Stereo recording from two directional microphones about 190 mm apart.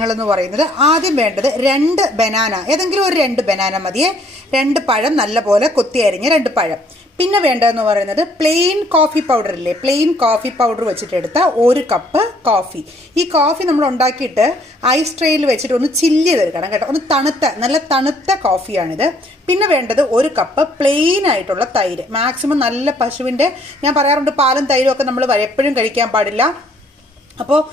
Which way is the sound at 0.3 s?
35° right (ahead or behind).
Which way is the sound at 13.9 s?
35° right (ahead or behind).